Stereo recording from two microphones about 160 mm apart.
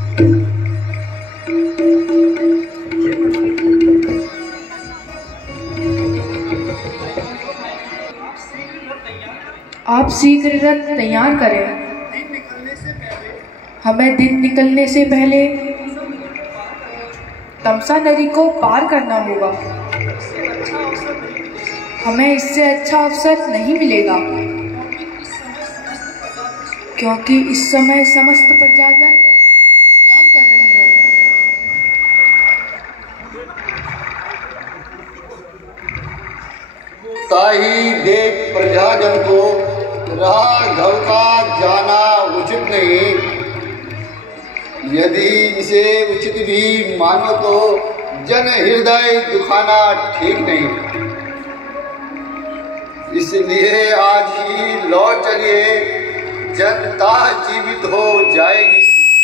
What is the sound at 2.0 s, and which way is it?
Sitar, 40° right (ahead or behind).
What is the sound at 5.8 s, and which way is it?
Music, 40° right (ahead or behind).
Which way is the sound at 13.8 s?
50° right (ahead or behind).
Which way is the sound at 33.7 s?
45° right (ahead or behind).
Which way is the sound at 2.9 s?
40° right (ahead or behind).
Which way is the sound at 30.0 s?
45° right (ahead or behind).